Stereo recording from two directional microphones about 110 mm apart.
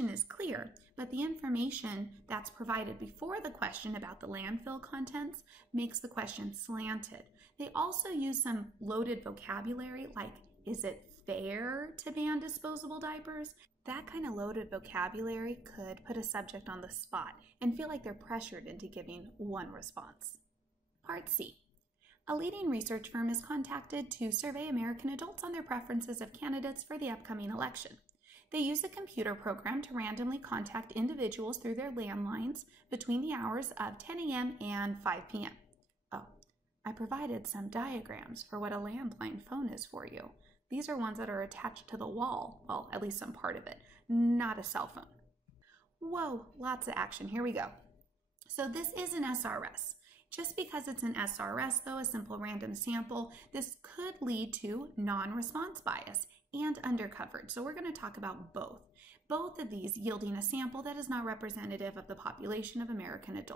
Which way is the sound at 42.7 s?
15° right (ahead or behind).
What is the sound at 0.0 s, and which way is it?
A woman's voice, 15° right (ahead or behind).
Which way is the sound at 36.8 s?
15° right (ahead or behind).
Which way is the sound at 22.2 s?
15° right (ahead or behind).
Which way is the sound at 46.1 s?
15° right (ahead or behind).